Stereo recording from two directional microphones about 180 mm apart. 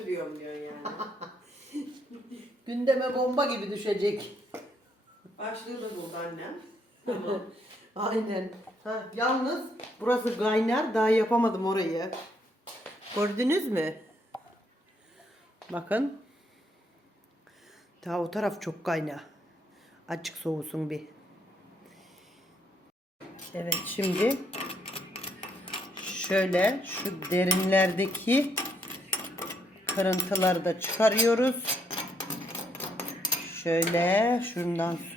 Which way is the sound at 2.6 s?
25° right (ahead or behind).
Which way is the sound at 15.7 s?
10° right (ahead or behind).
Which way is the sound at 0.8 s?
35° right (ahead or behind).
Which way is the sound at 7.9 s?
30° right (ahead or behind).